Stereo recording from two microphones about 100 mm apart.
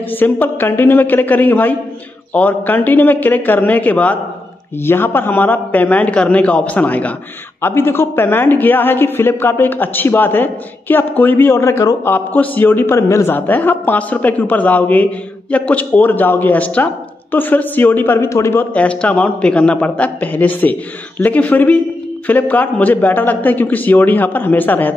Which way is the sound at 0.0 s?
20° left (ahead or behind).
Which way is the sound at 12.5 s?
20° left (ahead or behind).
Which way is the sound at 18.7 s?
15° left (ahead or behind).